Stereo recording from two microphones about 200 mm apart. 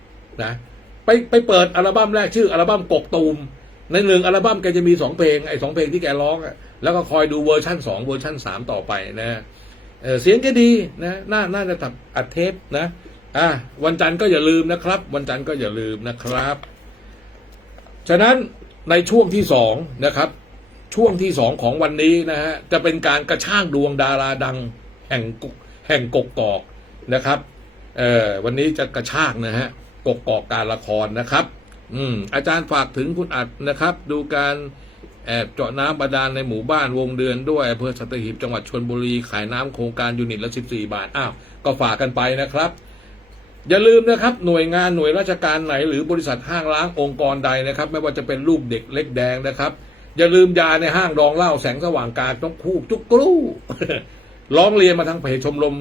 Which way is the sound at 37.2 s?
Centre (ahead or behind).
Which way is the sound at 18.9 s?
30° left (ahead or behind).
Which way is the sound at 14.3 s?
10° right (ahead or behind).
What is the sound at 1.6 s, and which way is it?
A man's voice, 5° right (ahead or behind).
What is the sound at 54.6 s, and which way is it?
A man's voice, 10° right (ahead or behind).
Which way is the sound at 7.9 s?
10° right (ahead or behind).